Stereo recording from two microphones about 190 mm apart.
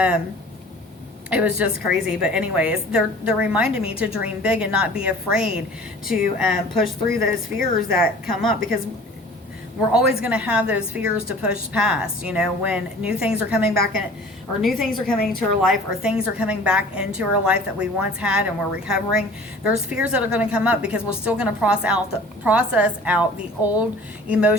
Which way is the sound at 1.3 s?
5° right (ahead or behind).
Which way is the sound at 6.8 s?
50° left (ahead or behind).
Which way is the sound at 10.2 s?
5° right (ahead or behind).